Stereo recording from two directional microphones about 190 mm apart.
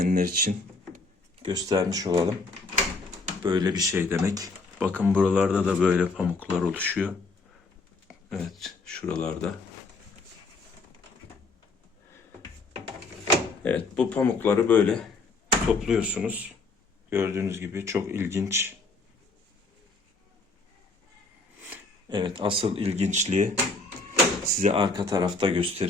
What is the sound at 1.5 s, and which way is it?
Speech, 20° right (ahead or behind).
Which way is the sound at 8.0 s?
Centre (ahead or behind).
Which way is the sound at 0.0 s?
50° right (ahead or behind).